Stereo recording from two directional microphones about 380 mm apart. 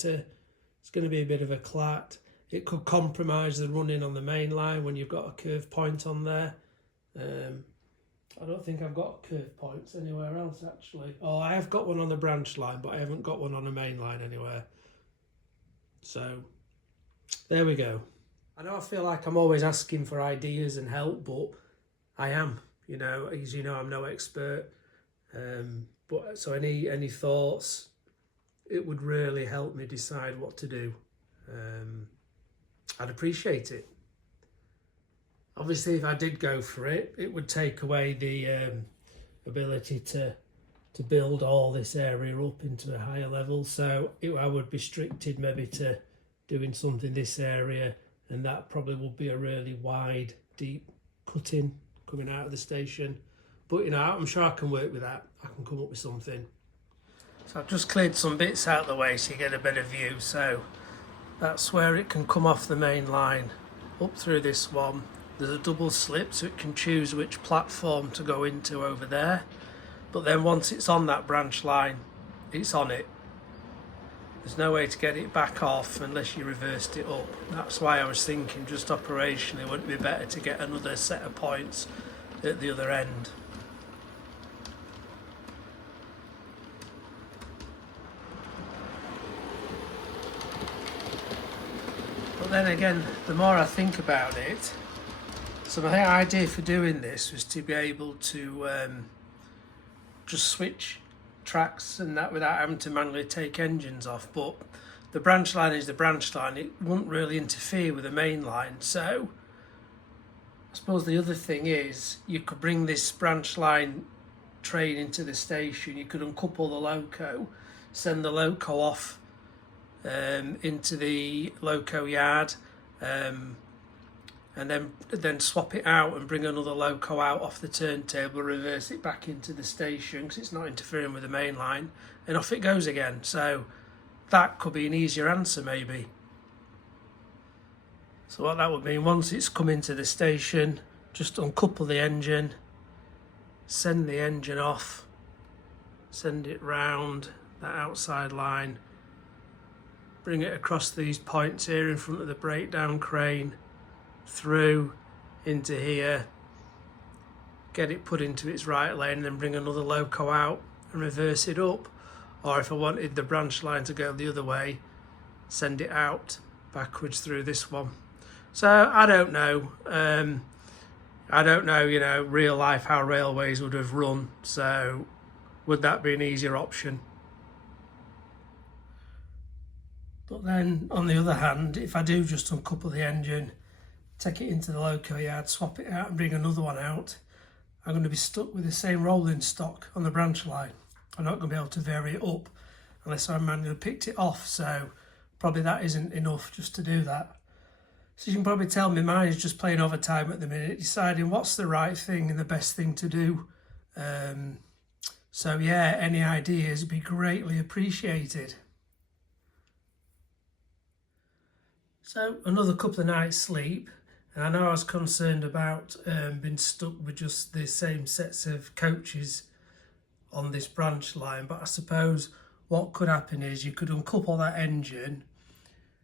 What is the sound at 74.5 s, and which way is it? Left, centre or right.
Speech, centre.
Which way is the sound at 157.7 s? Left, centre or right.
Centre.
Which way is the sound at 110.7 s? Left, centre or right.
Centre.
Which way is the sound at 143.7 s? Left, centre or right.
Centre.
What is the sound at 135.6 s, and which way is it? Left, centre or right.
Speech, centre.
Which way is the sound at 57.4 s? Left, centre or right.
Centre.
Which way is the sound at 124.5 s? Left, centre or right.
Centre.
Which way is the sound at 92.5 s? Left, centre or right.
Centre.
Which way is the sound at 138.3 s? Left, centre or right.
Centre.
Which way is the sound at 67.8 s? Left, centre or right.
Centre.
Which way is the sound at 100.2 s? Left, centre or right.
Centre.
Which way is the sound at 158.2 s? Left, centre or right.
Centre.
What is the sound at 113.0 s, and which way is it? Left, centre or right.
Speech, centre.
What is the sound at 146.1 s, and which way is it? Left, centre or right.
Speech, centre.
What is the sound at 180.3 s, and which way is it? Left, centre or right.
Speech, centre.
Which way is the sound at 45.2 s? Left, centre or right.
Centre.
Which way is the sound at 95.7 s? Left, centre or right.
Centre.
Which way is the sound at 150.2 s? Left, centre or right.
Centre.